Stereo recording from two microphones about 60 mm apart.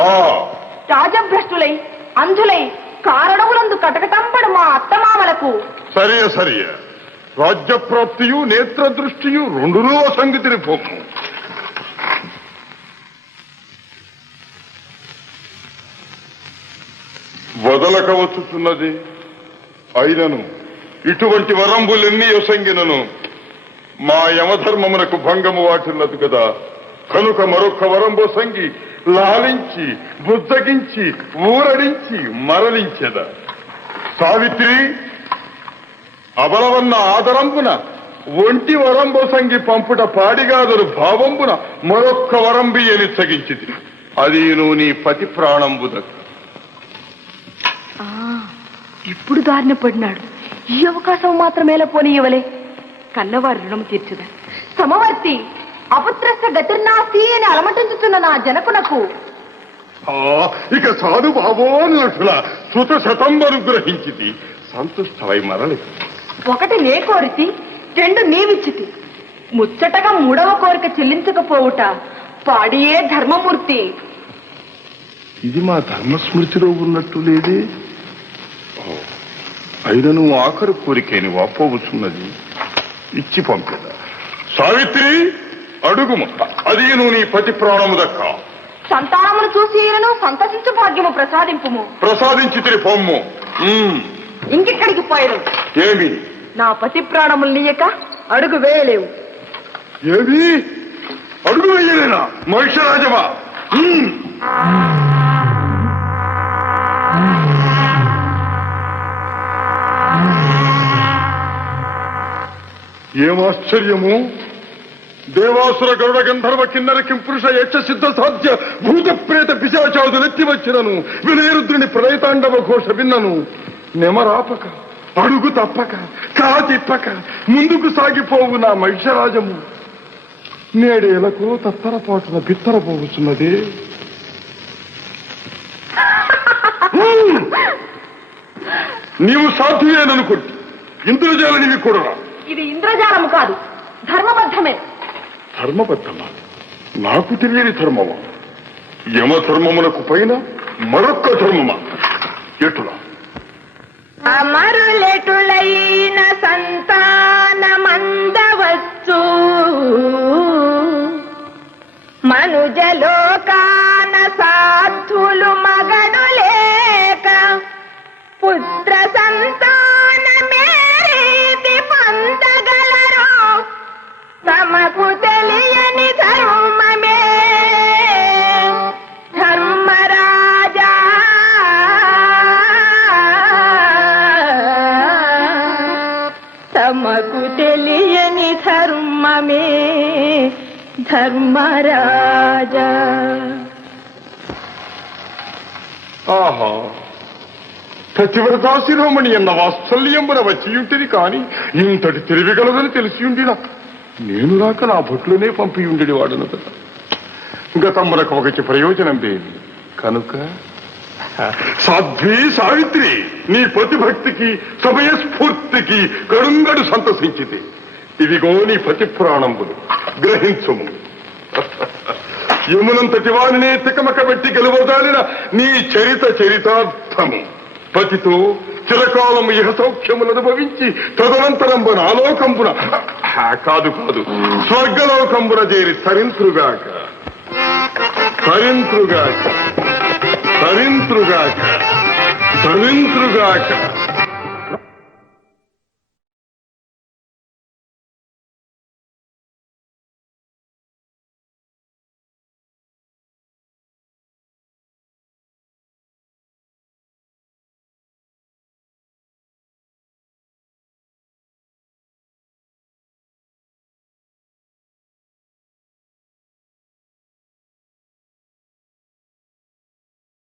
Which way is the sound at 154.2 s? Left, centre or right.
Right.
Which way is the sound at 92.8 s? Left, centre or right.
Right.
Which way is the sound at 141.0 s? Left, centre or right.
Right.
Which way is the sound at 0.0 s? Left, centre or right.
Right.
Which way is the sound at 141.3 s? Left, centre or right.
Right.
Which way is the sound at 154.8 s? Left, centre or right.
Right.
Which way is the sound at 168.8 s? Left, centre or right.
Right.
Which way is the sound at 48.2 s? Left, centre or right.
Right.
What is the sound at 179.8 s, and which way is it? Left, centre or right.
Music, right.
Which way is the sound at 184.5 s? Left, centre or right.
Right.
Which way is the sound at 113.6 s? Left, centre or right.
Right.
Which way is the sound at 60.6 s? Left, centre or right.
Right.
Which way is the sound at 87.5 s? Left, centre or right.
Right.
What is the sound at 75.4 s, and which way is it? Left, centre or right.
A woman's voice, right.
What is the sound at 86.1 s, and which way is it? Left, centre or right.
A woman's voice, right.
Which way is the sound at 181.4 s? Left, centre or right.
Right.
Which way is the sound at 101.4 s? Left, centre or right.
Right.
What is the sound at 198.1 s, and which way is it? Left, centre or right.
A man's voice, right.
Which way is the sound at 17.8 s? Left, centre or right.
Right.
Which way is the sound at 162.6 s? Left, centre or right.
Right.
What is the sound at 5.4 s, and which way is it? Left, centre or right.
Speech, right.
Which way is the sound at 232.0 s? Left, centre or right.
Right.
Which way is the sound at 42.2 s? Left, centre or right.
Right.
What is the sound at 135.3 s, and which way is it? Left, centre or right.
Snicker, right.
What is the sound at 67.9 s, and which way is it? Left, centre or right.
A woman's voice, right.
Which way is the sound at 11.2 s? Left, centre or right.
Right.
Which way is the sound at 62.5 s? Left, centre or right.
Right.